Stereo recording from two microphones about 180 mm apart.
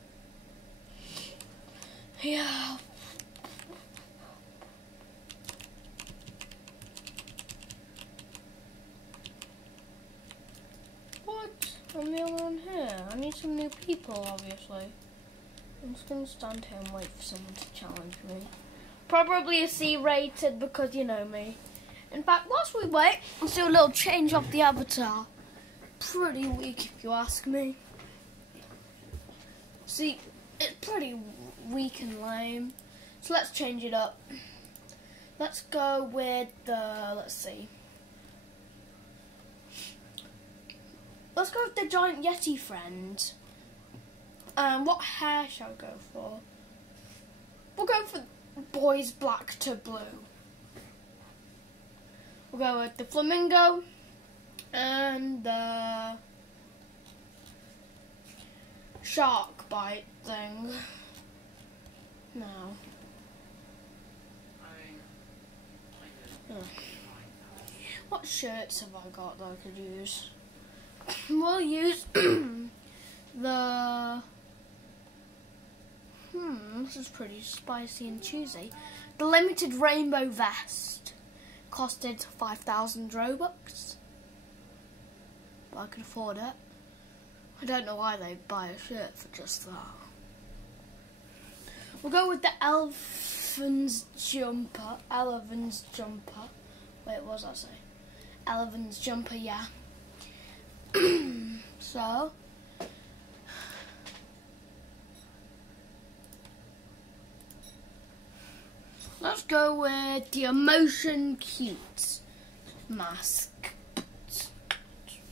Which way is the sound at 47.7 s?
15° left (ahead or behind).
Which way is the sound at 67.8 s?
10° left (ahead or behind).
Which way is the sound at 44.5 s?
15° left (ahead or behind).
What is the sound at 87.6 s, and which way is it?
Speech, 15° left (ahead or behind).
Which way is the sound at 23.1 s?
Centre (ahead or behind).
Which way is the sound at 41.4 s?
15° left (ahead or behind).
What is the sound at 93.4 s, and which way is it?
Speech, 15° left (ahead or behind).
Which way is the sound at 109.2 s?
10° left (ahead or behind).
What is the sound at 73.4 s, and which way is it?
Speech, 15° left (ahead or behind).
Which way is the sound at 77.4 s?
10° left (ahead or behind).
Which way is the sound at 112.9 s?
15° left (ahead or behind).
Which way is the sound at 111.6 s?
20° right (ahead or behind).